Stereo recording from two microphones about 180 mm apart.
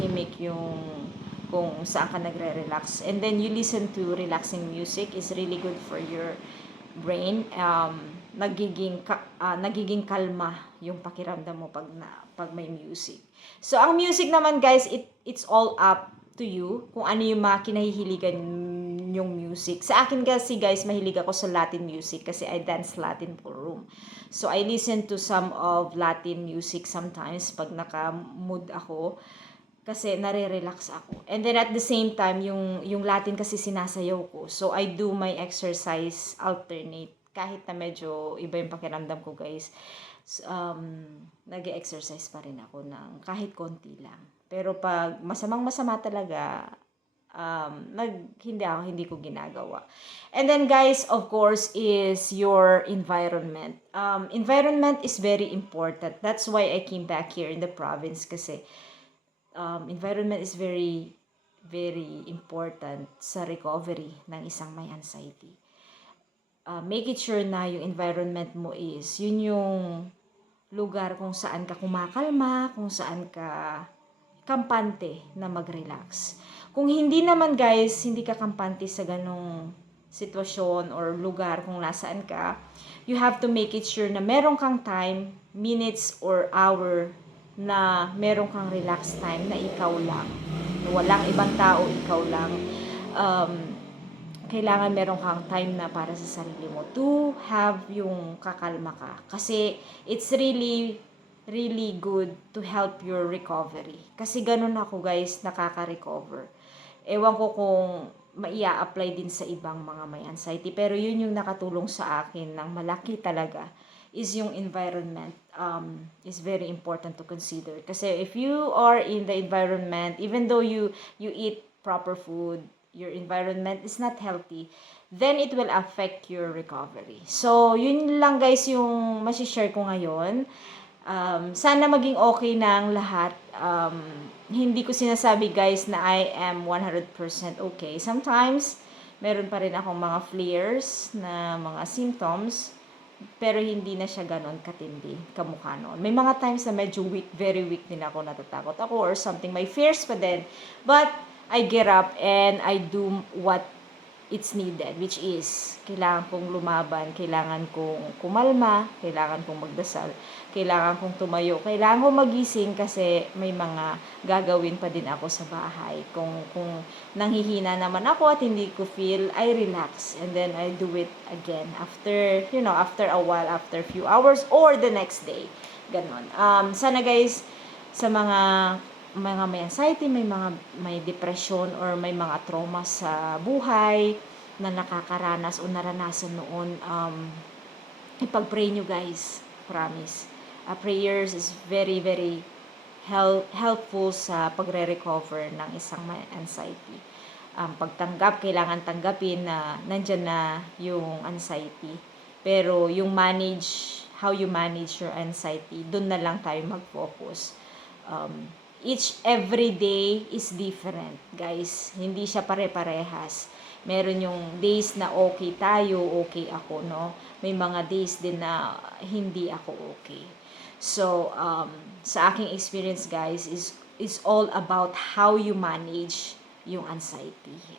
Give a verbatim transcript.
tahimik yung kung saan ka nagre-relax. And then you listen to relaxing music is really good for your brain. Um, nagiging uh, nagiging kalma yung pakiramdam mo pag na, pag may music. So ang music naman guys, it it's all up to you kung ano yung mga kinahihiligan yung music. Sa akin kasi guys, mahilig ako sa Latin music kasi I dance Latin ballroom. So I listen to some of Latin music sometimes pag naka-mood ako kasi nare-relax ako. And then at the same time, yung yung Latin kasi sinasayaw ko. So I do my exercise alternate kahit na medyo iba yung pakiramdam ko guys. Um, nag-exercise pa rin ako ng kahit konti lang. Pero pag masamang masama talaga, um, nag, hindi ako, hindi ko ginagawa. And then guys, of course, is your environment. Um, environment is very important. That's why I came back here in the province kasi um, environment is very, very important sa recovery ng isang may anxiety. Uh, make it sure na yung environment mo is, yun yung lugar kung saan ka kumakalma, kung saan ka kampante na mag-relax. Kung hindi naman guys, hindi ka kampante sa ganong sitwasyon or lugar kung nasaan ka, you have to make it sure na meron kang time, minutes or hour na meron kang relax time na ikaw lang. Walang ibang tao, ikaw lang. Um, kailangan meron kang time na para sa sarili mo to have yung kakalma ka. Kasi it's really, really good to help your recovery. Kasi ganun ako guys, nakaka-recover. Ewan ko kung maia-apply din sa ibang mga may anxiety. Pero yun yung nakatulong sa akin ng malaki talaga is yung environment um, is very important to consider. Kasi if you are in the environment, even though you you eat proper food, your environment is not healthy, then it will affect your recovery. So, yun lang guys yung masishare ko ngayon. Um, sana maging okay na ang lahat. Um, hindi ko sinasabi guys na I am one hundred percent okay. Sometimes, meron pa rin akong mga flares na mga symptoms, pero hindi na siya ganon katindi, kamukha noon. May mga times na medyo weak, very weak din ako, natatakot ako or something. May fears pa din. But, I get up and I do what it's needed, which is, kailangan kong lumaban, kailangan kong kumalma, kailangan kong magdasal, kailangan kong tumayo, kailangan kong magising kasi may mga gagawin pa din ako sa bahay. Kung, kung nanghihina naman ako at hindi ko feel, I relax and then I do it again after, you know, after a while, after a few hours or the next day. Ganon. Um, sana guys, sa mga mga may anxiety, may mga may depression or may mga trauma sa buhay na nakakaranas o naranasan noon, um, ipag-pray nyo guys, promise. Uh, prayers is very, very help, helpful sa pagre-recover ng isang may anxiety. Um, pagtanggap, kailangan tanggapin na nandyan na yung anxiety. Pero yung manage, how you manage your anxiety, dun na lang tayo mag-focus. Um, Each, every day is different, guys. Hindi siya pare-parehas. Meron yung days na okay tayo, okay ako, no? May mga days din na hindi ako okay. So, um, sa aking experience, guys, is, is all about how you manage yung anxiety.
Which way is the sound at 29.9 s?
5° right (ahead or behind).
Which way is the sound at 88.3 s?
25° right (ahead or behind).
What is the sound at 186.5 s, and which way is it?
Speech, 25° right (ahead or behind).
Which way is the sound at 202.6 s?
20° right (ahead or behind).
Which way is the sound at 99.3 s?
5° right (ahead or behind).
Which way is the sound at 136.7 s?
5° right (ahead or behind).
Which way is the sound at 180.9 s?
5° right (ahead or behind).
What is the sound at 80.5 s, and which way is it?
Speech, 25° right (ahead or behind).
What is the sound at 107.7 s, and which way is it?
Speech, 30° right (ahead or behind).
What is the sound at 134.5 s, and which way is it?
A woman's voice, 5° right (ahead or behind).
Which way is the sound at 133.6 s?
25° right (ahead or behind).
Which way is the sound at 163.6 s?
25° right (ahead or behind).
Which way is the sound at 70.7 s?
5° right (ahead or behind).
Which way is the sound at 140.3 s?
5° right (ahead or behind).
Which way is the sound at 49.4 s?
30° right (ahead or behind).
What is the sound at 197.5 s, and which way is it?
Speech, 25° right (ahead or behind).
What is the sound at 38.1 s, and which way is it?
Speech, 30° right (ahead or behind).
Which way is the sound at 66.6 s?
5° right (ahead or behind).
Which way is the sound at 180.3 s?
20° right (ahead or behind).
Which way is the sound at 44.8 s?
5° right (ahead or behind).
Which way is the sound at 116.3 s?
5° right (ahead or behind).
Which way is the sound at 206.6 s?
20° right (ahead or behind).